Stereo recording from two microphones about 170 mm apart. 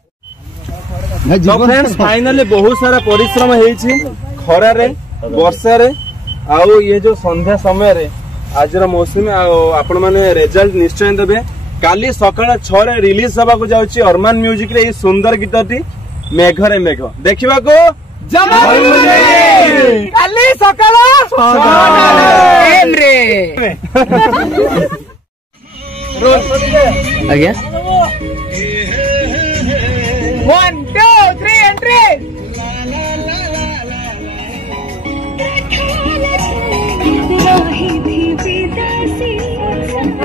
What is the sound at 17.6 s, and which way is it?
Speech, 10° left (ahead or behind).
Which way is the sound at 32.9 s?
30° right (ahead or behind).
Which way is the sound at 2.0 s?
25° left (ahead or behind).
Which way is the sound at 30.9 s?
90° left.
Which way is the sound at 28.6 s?
30° right (ahead or behind).